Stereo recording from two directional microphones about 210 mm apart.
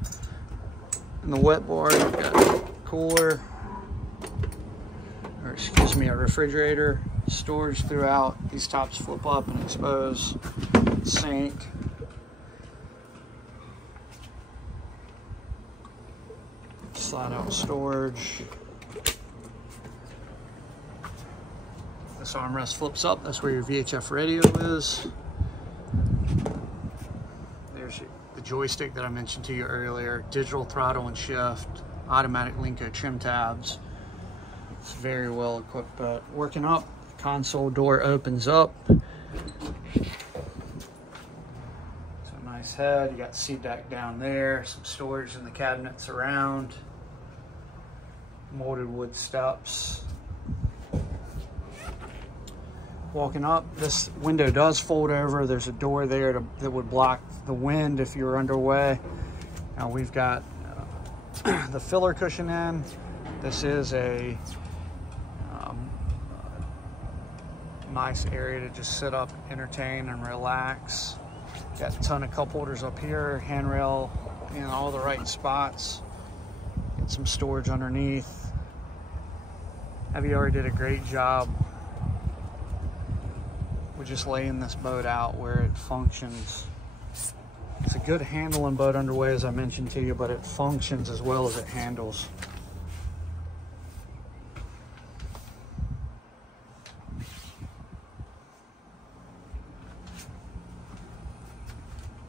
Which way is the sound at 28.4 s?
20° right (ahead or behind).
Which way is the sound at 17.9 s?
15° right (ahead or behind).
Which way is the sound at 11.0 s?
20° right (ahead or behind).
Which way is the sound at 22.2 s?
15° right (ahead or behind).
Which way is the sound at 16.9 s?
30° right (ahead or behind).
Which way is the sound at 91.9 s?
15° right (ahead or behind).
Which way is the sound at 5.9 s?
25° right (ahead or behind).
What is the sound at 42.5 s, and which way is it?
A man's voice, 10° right (ahead or behind).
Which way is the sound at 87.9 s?
10° right (ahead or behind).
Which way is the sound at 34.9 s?
25° right (ahead or behind).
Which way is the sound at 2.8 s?
25° right (ahead or behind).